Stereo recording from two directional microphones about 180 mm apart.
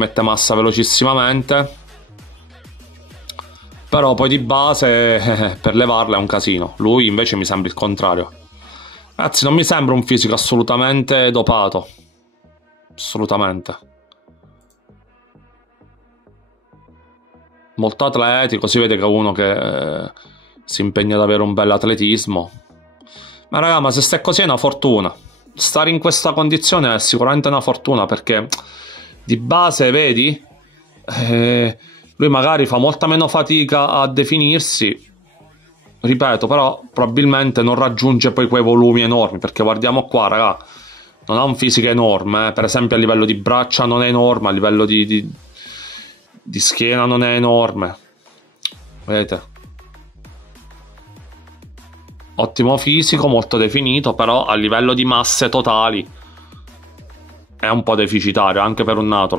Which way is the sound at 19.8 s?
25° left (ahead or behind).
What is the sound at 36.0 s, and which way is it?
Speech, 20° left (ahead or behind).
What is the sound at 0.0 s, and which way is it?
Speech, 25° left (ahead or behind).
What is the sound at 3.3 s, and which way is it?
Speech, 25° left (ahead or behind).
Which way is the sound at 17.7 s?
25° left (ahead or behind).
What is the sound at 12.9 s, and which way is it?
Speech, 30° left (ahead or behind).